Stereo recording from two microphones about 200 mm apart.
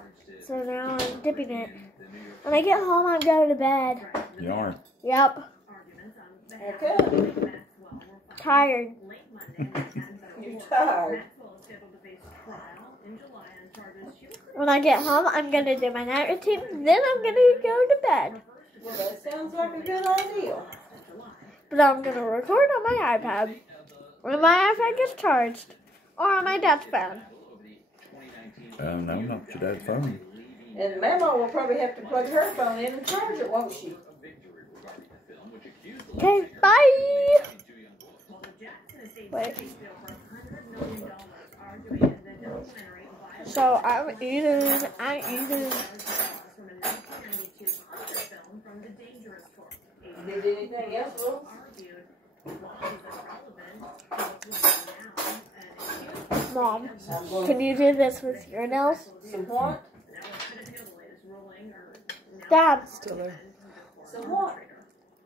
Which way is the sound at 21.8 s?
5° left (ahead or behind).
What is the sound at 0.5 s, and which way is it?
A child's voice, 10° left (ahead or behind).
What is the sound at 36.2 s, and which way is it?
A woman's voice, 10° left (ahead or behind).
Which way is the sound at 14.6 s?
Centre (ahead or behind).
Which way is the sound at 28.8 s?
50° left (ahead or behind).